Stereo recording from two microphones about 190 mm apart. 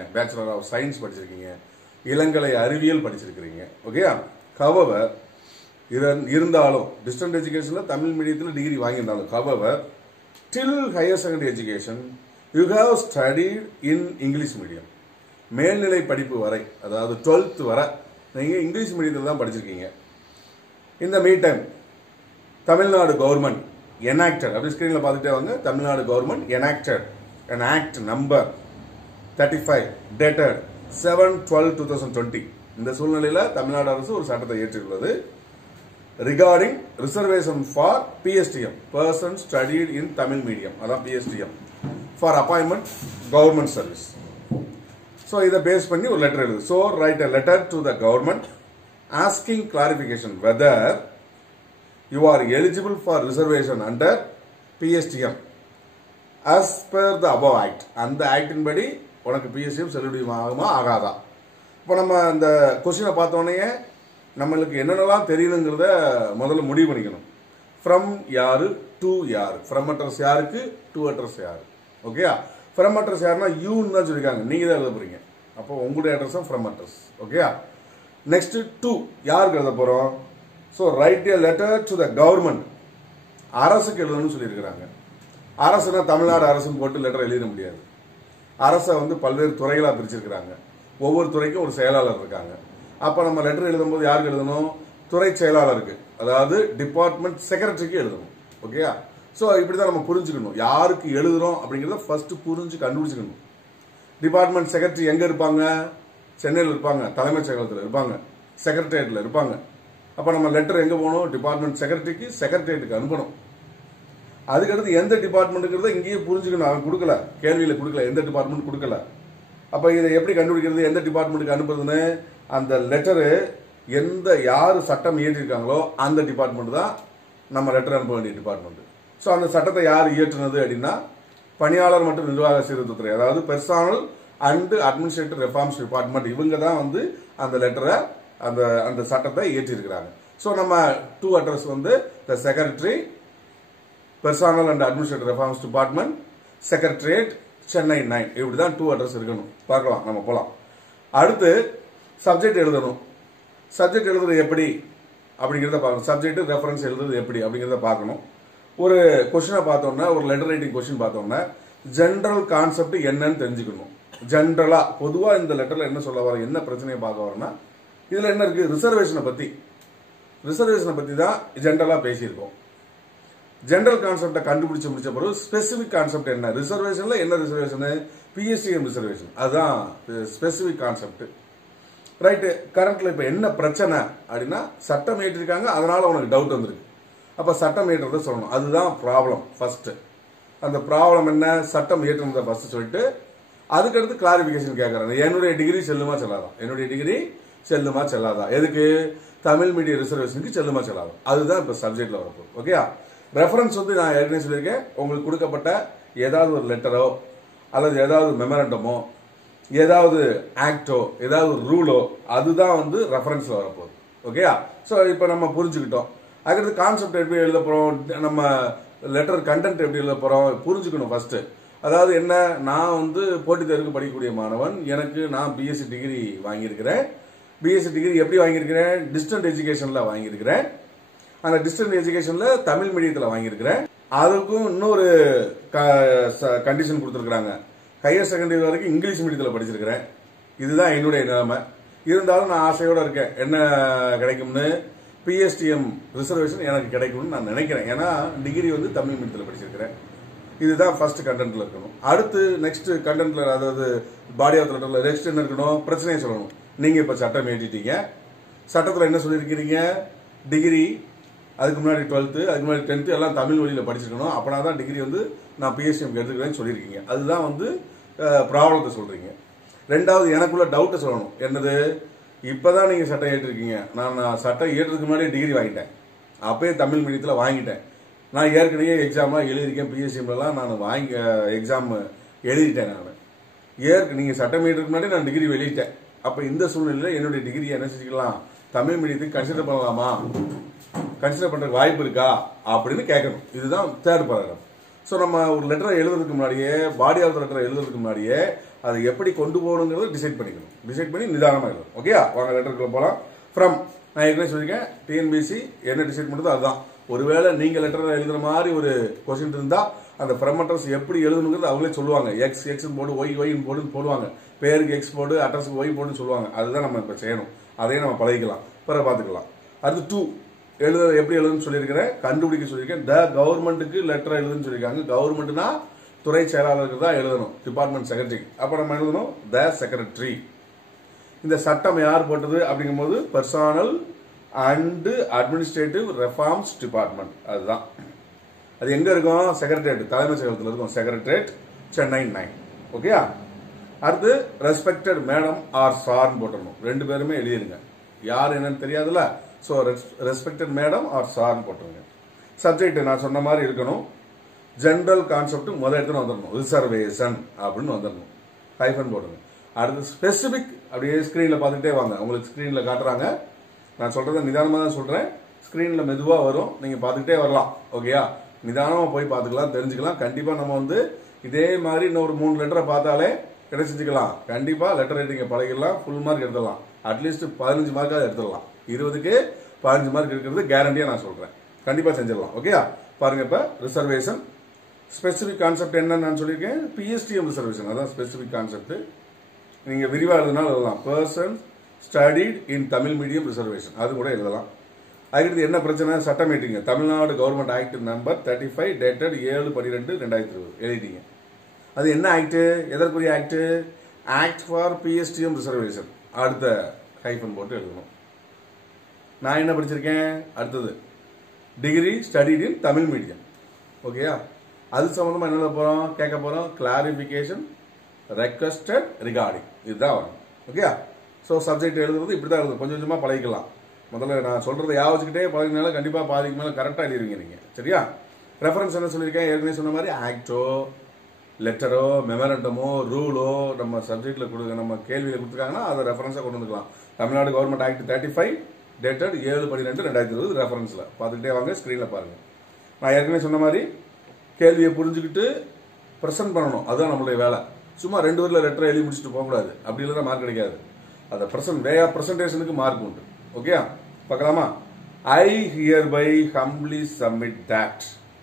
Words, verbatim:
Bachelor of science படிச்சிருக்கீங்க, இளங்கலை அறிவியல் படிச்சிருக்கிறீங்க. ஓகே, ஹவவர் இருந்தாலும் டிஸ்டன்ட் எஜுகேஷன்ல தமிழ் மீடியத்தில் degree வாங்கியிருந்தாலும் however till higher secondary education you have studied in English medium. மேல்நிலை படிப்பு வரை, அதாவது டுவெல்த் வரை நீங்க இங்கிலீஷ் மீடியத்தில் தான் படிச்சிருக்கீங்க. இந்த mean time Tamil Nadu government enacted, அப்படி ஸ்கிரீன்ல பார்த்துட்டே வாங்க, Tamil Nadu government enacted an act number thirty-five dated seven twelve twenty twenty. இந்த சூழ்நிலையில தமிழ்நாடு அரசு ஒரு சட்டத்தை ஏற்றியுள்ளது regarding reservation for P S T M, person studied in Tamil medium, அதான் P S T M, for appointment government service. So இதை base பண்ணி ஒரு letter எழுது. So write a letter to the government asking clarification whether you are eligible for reservation under P S T M as per the above act. அந்த actin படி உனக்கு P S T M செல்லுபடி ஆகுமா ஆகாதா. இப்போ நம்ம அந்த கொஸ்டினை பார்த்தோன்னே நம்மளுக்கு என்னென்னலாம் தெரியணுங்கிறத முதல்ல முடிவு பண்ணிக்கணும். ஃப்ரம் யாரு டு யாரு, ஃப்ரம் அட்ரஸ் யாருக்கு, டு அட்ரஸ் யாரு. ஓகேயா, ஃப்ரம் அட்ரஸ் யாருன்னா யூன்னு தான் சொல்லியிருக்காங்க, நீங்க தான் எழுத போறீங்க. அப்போ உங்களுடைய அட்ரஸ் தான் ஃப்ரம் அட்ரஸ். ஓகேயா, நெக்ஸ்ட் டு யாருக்கு எழுத போறோம். So right A letter to the government, அரசுக்கு எழுதணும்னு சொல்லியிருக்கிறாங்க. அரசுனா தமிழ்நாடு அரசுன்னு போட்டு லெட்டர் எழுத முடியாது. அரசை வந்து பல்வேறு துறைகளாக பிரிச்சிருக்கிறாங்க, ஒவ்வொரு துறைக்கும் ஒரு செயலாளர் இருக்காங்க. அப்போ நம்ம லெட்டர் எழுதும்போது யாருக்கு எழுதணும், துறை செயலாளருக்கு, அதாவது டிபார்ட்மெண்ட் செக்ரட்டரிக்கு எழுதணும். ஓகேயா, ஸோ இப்படி தான் நம்ம புரிஞ்சுக்கணும் யாருக்கு எழுதுறோம் அப்படிங்கிறத ஃபர்ஸ்ட் புரிஞ்சு கண்டுபிடிச்சிக்கணும். டிபார்ட்மெண்ட் செக்ரட்டரி எங்க இருப்பாங்க, சென்னையில் இருப்பாங்க, தலைமைச் செயலகத்தில் இருப்பாங்க, செக்ரட்டரியேட்டில் இருப்பாங்க. அப்போ நம்ம லெட்டர் எங்கே போகணும், டிபார்ட்மெண்ட் செக்ரட்டரிக்கு, செக்ரட்டரியேட்டுக்கு அனுப்பணும். அதுக்கடுத்து எந்த டிபார்ட்மெண்ட்டுங்கிறத இங்கேயே புரிஞ்சுக்கணும். அவன் கொடுக்கல, கேள்வியில் கொடுக்கல, எந்த டிபார்ட்மெண்ட் கொடுக்கல. அப்போ இதை எப்படி கண்டுபிடிக்கிறது, எந்த டிபார்ட்மெண்ட்டுக்கு அனுப்புறதுன்னு, அந்த லெட்டரு எந்த யார் சட்டம் இயற்றிருக்காங்களோ அந்த டிபார்ட்மெண்ட் தான் நம்ம லெட்டர் அனுப்ப வேண்டிய டிபார்ட்மெண்ட். ஸோ அந்த சட்டத்தை யார் இயற்றுனது அப்படின்னா பணியாளர் மற்றும் நிர்வாக சீர்திருத்தத்துறை, அதாவது personal and administrative reforms department, இவங்க தான் வந்து அந்த லெட்டரை அந்த அந்த சட்டத்தை இயற்றிருக்கிறாங்க. ஸோ நம்ம டூ அட்ரஸ் வந்து த secretary, personal and administrative reforms department, secretariat, Chennai nine, இப்படிதான் டூ அட்ரஸ் இருக்கணும். பார்க்கலாம், நம்ம போலாம். அடுத்து சப்ஜெக்ட் எழுதணும். சப்ஜெக்ட் எழுதுறது எப்படி அப்படிங்கிறத பார்க்கணும். சப்ஜெக்ட் ரெஃபரன்ஸ் எழுதுறது எப்படி அப்படிங்கிறத பார்க்கணும். ஒரு கொஸ்டினை பார்த்தோம்னா, ஒரு லெட்டர் ரைட்டிங் கொஸ்டின் பார்த்தோம்னா ஜென்ரல் கான்செப்ட் என்னன்னு தெரிஞ்சுக்கணும். ஜென்ரலா பொதுவா இந்த லெட்டர்ல என்ன சொல்ல வர, என்ன பிரச்சனையை பார்க்க வரோம்னா, இதுல என்ன இருக்கு, ரிசர்வேஷனை பத்தி ரிசர்வேஷனை பத்தி தான் ஜென்ரலா பேசியிருக்கோம். ஜென்ரல் கான்செப்டை கண்டுபிடிச்சு முடிச்ச பிறகு ஸ்பெசிபிக் கான்செப்ட் என்ன, ரிசர்வேஷன்ல என்ன reservation, P S T M reservation, அதுதான் ஸ்பெசிபிக் கான்செப்ட். ரைட்டு, கரண்ட்ல இப்ப என்ன பிரச்சனை அப்படின்னா சட்டம் ஏற்றிருக்காங்க, அதனால உனக்கு டவுட் வந்திருக்கு. அப்ப சட்டம் ஏற்றதை சொல்லணும், அதுதான் ப்ராப்ளம். ஃபர்ஸ்ட் அந்த ப்ராப்ளம் என்ன, சட்டம் ஏற்றுனதை ஃபர்ஸ்ட் சொல்லிட்டு அதுக்கடுத்து கிளாரிபிகேஷன் கேட்கறாங்க. என்னுடைய டிகிரி செல்லுமா செல்லாதா, என்னுடைய டிகிரி செல்லுமா செல்லாதா, எதுக்கு, தமிழ் மீடியம் ரிசர்வேஷனுக்கு செல்லுமா செல்லாதா, அதுதான் இப்ப சப்ஜெக்ட்ல வரப்போகுது. ஓகே, ரெஃபரன்ஸ் வந்து நான் ஏற்கனவே சொல்லியிருக்கேன், உங்களுக்கு கொடுக்கப்பட்ட ஏதாவது ஒரு லெட்டரோ அல்லது ஏதாவது மெமரண்டமோ ஏதாவது ஆக்டோ ஏதாவது ஒரு ரூலோ அதுதான் வந்து ரெஃபரன்ஸ்ல வரப்போகுது. ஓகேயா, ஸோ இப்போ நம்ம புரிஞ்சுக்கிட்டோம். அதுக்கடுத்து கான்செப்ட் எப்படி எழுத போறோம், நம்ம லெட்டர் கண்டென்ட் எப்படி எழுத போறோம் புரிஞ்சுக்கணும் ஃபர்ஸ்ட். அதாவது என்ன, நான் வந்து போட்டித் தேர்வுக்கு படிக்கக்கூடிய மாணவன், எனக்கு நான் பிஎஸ்சி டிகிரி வாங்கியிருக்கிறேன். பிஎஸ்சி டிகிரி எப்படி வாங்கியிருக்கிறேன், டிஸ்டன்ட் எஜுகேஷன்ல வாங்கியிருக்கிறேன். அந்த டிஸ்டன்ஸ் எஜுகேஷன்ல தமிழ் மீடியத்தில் வாங்கியிருக்கிறேன். அதுக்கும் இன்னொரு கண்டிஷன் கொடுத்துருக்காங்க. ஹையர் செகண்டரி வரைக்கும் இங்கிலீஷ் மீடியத்தில் படிச்சிருக்கிறேன். இதுதான் என்னுடைய நிலைமை. இருந்தாலும் நான் ஆசையோட இருக்கேன் என்ன கிடைக்கும்னு. பிஎஸ்டிஎம் ரிசர்வேஷன் எனக்கு கிடைக்கும்னு நான் நினைக்கிறேன். ஏன்னா டிகிரி வந்து தமிழ் மீடியத்தில் படிச்சிருக்கிறேன். இதுதான் ஃபர்ஸ்ட் கண்டென்ட்ல இருக்கணும். அடுத்து நெக்ஸ்ட் கண்டென்ட்ல, அதாவது பாடி ஆஃப் லெட்டர்ல நெக்ஸ்ட் என்ன இருக்கணும்? பிரச்சனையை சொல்லணும். நீங்க இப்ப சட்டம் எழுதிட்டீங்க. சட்டத்தில் என்ன சொல்லியிருக்கிறீங்க? டிகிரி, அதுக்கு முன்னாடி டுவெல்த்து, அதுக்கு முன்னாடி டென்த்து எல்லாம் தமிழ் வழியில் படிச்சிருக்கணும். அப்படின்னா தான் டிகிரி வந்து நான் பிஎஸ்டிஎம் எடுத்துக்கிறேன்னு சொல்லியிருக்கீங்க. அதுதான் வந்து ப்ராப்ளத்தை சொல்றீங்க. ரெண்டாவது, எனக்குள்ள டவுட்டை சொல்லணும். என்னது? இப்பதான் நீங்க சட்டம் ஏற்றிருக்கீங்க. நான் சட்டம் ஏற்றதுக்கு முன்னாடி டிகிரி வாங்கிட்டேன். அப்பயே தமிழ் மீடியத்தில் வாங்கிட்டேன். நான் ஏற்கனவே எக்ஸாம்லாம் எழுதியிருக்கேன். பிஎஸ்சிஎம்லாம் நான் வாங்கி எக்ஸாம் எழுதிட்டேன். நான் ஏற்க நீங்கள் சட்டம் எழுதுறதுக்கு முன்னாடி நான் டிகிரி வெளியிட்டேன். அப்போ இந்த சூழ்நிலையில் என்னுடைய டிகிரியை என்ன செஞ்சுக்கலாம்? தமிழ் மீடியத்துக்கு கன்சிடர் பண்ணலாமா? கன்சிடர் பண்ணுறதுக்கு வாய்ப்பு இருக்கா அப்படின்னு கேட்கணும். இதுதான் தேர்ட் பேராகிராஃப். ஸோ நம்ம ஒரு லெட்டரை எழுதுறதுக்கு முன்னாடியே, பாடி ஆஃப் லெட்டரை எழுதுறதுக்கு முன்னாடியே அதை எப்படி கொண்டு போகணுங்கிறத டிசைட் பண்ணிக்கணும். டிசைட் பண்ணி நிதானமாக எழுதணும். ஓகே, வாங்க லெட்டருக்குள்ள போகலாம். ஃப்ரம், நான் ஏற்கனவே சொல்லியிருக்கேன், டிஎன்பிஎஸ்சி என்ன டிசைட் பண்ணுறதோ அதுதான். ஒருவேளை நீங்க லெட்டர் எழுதுற மாதிரி ஒரு கொஸ்டின் இருந்தா அந்த ஃப்ரம் அட்ரஸ் எப்படி எழுதணுங்கிறது அவங்களே சொல்லுவாங்க. எக்ஸ் எக்ஸ் போடு, ஒய் ஒய் போடு போடுவாங்க. பேருக்கு எக்ஸ் போடு, அட்ரஸுக்கு ஒய் போடுன்னு சொல்லுவாங்க. அதுதான் நம்ம இப்போ செய்யணும். அதையும் நம்ம பழகிக்கலாம், பிறகு பார்த்துக்கலாம். அடுத்து டூ எழுத எப்படி எழுதுன்னு சொல்லியிருக்கிறேன், கண்டுபிடிக்க சொல்லியிருக்கேன். த கவர்மெண்ட்டுக்கு லெட்டர் எழுதுன்னு சொல்லியிருக்காங்க. கவர்மெண்ட்னா துறை செயலாளருக்கு தான் எழுதணும், டிபார்ட்மெண்ட் செக்ரட்டரி. அப்போ நம்ம எழுதணும் த செக்ரட்டரி. இந்த சட்டம் யார் போட்டது அப்படிங்கும் போது personal and administrative reforms department. அதுதான். அது எங்க இருக்கும்? செக்ரட்டரியேட், தலைமை செயலகத்தில் இருக்கும். Secretariat, Chennai nine. ஓகே. அடுத்து ரெஸ்பெக்டட் மேடம் ஆர் சார்னு போட்டுருணும். ரெண்டு பேருமே எழுதிருங்க. யார் என்னன்னு தெரியாதுல்ல. ஸோ ரெஸ்பெக்டட் மேடம் ஆர் சார்னு போட்டுருங்க. சப்ஜெக்ட் நான் சொன்ன மாதிரி இருக்கணும். ஜெனரல் கான்செப்ட் முதல் இடத்துல வந்துடணும். ரிசர்வேஷன் அப்படின்னு வந்துடணும். ஹைஃபன் போடுங்க. அடுத்து ஸ்பெசிபிக், அப்படியே ஸ்கிரீன்ல பார்த்துக்கிட்டே வாங்க. உங்களுக்கு ஸ்கிரீன்ல காட்டுறாங்க. நான் சொல்றதை நிதானமாக தான் சொல்றேன். ஸ்கிரீன்ல மெதுவாக வரும், நீங்க பார்த்துக்கிட்டே வரலாம். ஓகேயா? நிதானமாக போய் பார்த்துக்கலாம், தெரிஞ்சுக்கலாம். கண்டிப்பா நம்ம வந்து இதே மாதிரி இன்னொரு மூணு லெட்டரை பார்த்தாலே என்ன செஞ்சுக்கலாம்? கண்டிப்பா லெட்டர் ரைட்டிங்க பழகிடலாம். ஃபுல் மார்க் எடுத்துடலாம். அட்லீஸ்ட் பதினஞ்சு மார்க்காக எடுத்துடலாம். இருபதுக்கு பதினஞ்சு மார்க் இருக்கிறது கேரண்டியா நான் சொல்றேன். கண்டிப்பா செஞ்சிடலாம். ஓகேயா? பாருங்க, இப்ப ரிசர்வேஷன் ஸ்பெசிபிக் கான்செப்ட் என்ன நான் சொல்லியிருக்கேன். பிஎஸ்டிஎம் ரிசர்வேஷன், அதான் ஸ்பெசிபிக் கான்செப்ட். நீங்க விரிவாக எழுதினாலும் எழுதலாம். Person studied in Tamil medium reservation, அது கூட எழுதலாம். அதுக்கு என்ன பிரச்சனை? சட்டம் ஏற்றீங்க. Tamil Nadu government act number thirty five dated ஏழு பன்னிரெண்டு ரெண்டாயிரத்தி இருபது எழுதிட்டீங்க. அது என்ன act? எதற்குரிய act? Act for PSTM reservation. அடுத்த ஹைஃபன் போட்டு எழுதணும். நான் என்ன படிச்சிருக்கேன்? அடுத்தது degree studied in Tamil medium. ஓகேயா? அது சம்பந்தமா என்ன போறோம்? கேட்க போறோம். Clarification requested regarding. இதுதான் வரும். ஓகேயா? ஸோ சப்ஜெக்ட் எழுதுறது இப்படி தான் எழுதும். கொஞ்சம் கொஞ்சமாக பழகிக்கலாம். முதல்ல நான் சொல்றதை யா வச்சுக்கிட்டே பழகினாலும் கண்டிப்பாக பாதிக்கு மேலே கரெக்டாக எழுதுவீங்க நீங்கள். சரியா? ரெஃபரன்ஸ் என்ன சொல்லியிருக்கேன்? ஏற்கனவே சொன்ன மாதிரி ஆக்டோ, லெட்டரோ, மெமரண்டமோ, ரூலோ நம்ம சப்ஜெக்டில் கொடுக்க நம்ம கேள்வியில் கொடுத்துருக்காங்கன்னா அதை ரெஃபரன்ஸாக கொண்டு வந்துக்கலாம். Tamil Nadu government act thirty five dated ஏழு பன்னிரெண்டு ரெண்டாயிரத்தி இருபது ரெஃபரன்ஸில் பார்த்துக்கிட்டே வாங்க. ஸ்க்ரீனில் பாருங்கள். நான் ஏற்கனவே சொன்ன மாதிரி கேள்வியை புரிஞ்சுக்கிட்டு ப்ரெசென்ட் பண்ணணும். அதுதான் நம்மளுடைய வேலை. சும்மா ரெண்டு பேரில் லெட்டரை எழுதி முடிச்சுட்டு போகக்கூடாது. அப்படி இல்லைன்னா மார்க் கிடைக்காது. அந்த பிரசன்ட் வே ஆஃப் பிரசன்டேஷனுக்கு மார்க் உண்டு. ஓகே, பார்க்கலாமா? ஐ here by humbly submit that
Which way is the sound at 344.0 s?
10° left (ahead or behind).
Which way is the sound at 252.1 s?
15° left (ahead or behind).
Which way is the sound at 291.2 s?
10° left (ahead or behind).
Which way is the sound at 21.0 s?
15° left (ahead or behind).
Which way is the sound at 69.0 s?
15° left (ahead or behind).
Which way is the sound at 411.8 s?
10° left (ahead or behind).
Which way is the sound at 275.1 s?
10° left (ahead or behind).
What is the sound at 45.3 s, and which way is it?
Speech, 15° left (ahead or behind).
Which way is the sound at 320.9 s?
10° left (ahead or behind).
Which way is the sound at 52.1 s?
15° left (ahead or behind).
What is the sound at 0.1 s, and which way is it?
A man's voice, 10° left (ahead or behind).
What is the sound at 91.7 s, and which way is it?
A man's voice, 10° left (ahead or behind).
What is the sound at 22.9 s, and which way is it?
Speech, 10° left (ahead or behind).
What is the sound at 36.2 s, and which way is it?
Speech, 15° left (ahead or behind).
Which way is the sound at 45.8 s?
15° left (ahead or behind).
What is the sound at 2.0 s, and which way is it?
A man's voice, 15° left (ahead or behind).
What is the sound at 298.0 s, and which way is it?
A man's voice, 10° left (ahead or behind).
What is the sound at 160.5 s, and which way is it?
A man's voice, 10° left (ahead or behind).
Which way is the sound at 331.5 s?
10° left (ahead or behind).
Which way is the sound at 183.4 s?
10° left (ahead or behind).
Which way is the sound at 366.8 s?
10° left (ahead or behind).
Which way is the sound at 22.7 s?
15° left (ahead or behind).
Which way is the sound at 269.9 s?
15° left (ahead or behind).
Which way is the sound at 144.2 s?
10° left (ahead or behind).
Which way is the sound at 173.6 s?
10° left (ahead or behind).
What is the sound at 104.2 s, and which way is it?
A man's voice, 10° left (ahead or behind).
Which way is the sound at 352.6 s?
10° left (ahead or behind).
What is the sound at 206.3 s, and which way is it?
Speech, 10° left (ahead or behind).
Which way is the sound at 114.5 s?
10° left (ahead or behind).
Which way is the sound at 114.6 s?
10° left (ahead or behind).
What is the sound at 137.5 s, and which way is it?
Speech, 15° left (ahead or behind).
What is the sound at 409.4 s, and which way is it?
A man's voice, 10° left (ahead or behind).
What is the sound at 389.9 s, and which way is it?
A man's voice, 10° left (ahead or behind).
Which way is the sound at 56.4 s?
15° left (ahead or behind).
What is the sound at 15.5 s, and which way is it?
A man's voice, 10° left (ahead or behind).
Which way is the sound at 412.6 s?
10° left (ahead or behind).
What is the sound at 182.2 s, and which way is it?
A man's voice, 10° left (ahead or behind).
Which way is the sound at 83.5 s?
10° left (ahead or behind).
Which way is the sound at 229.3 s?
10° left (ahead or behind).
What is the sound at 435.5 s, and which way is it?
Speech, 15° left (ahead or behind).